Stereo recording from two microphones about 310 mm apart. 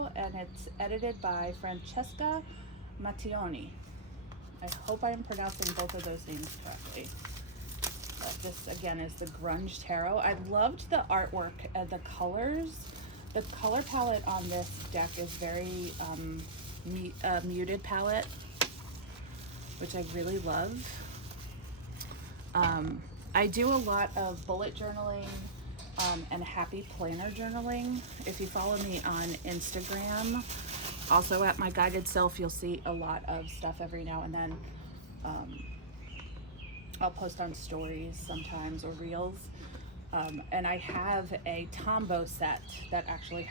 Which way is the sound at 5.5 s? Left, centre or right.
Centre.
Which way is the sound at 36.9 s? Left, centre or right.
Right.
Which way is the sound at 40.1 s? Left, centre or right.
Right.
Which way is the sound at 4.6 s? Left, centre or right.
Right.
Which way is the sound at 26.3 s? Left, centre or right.
Right.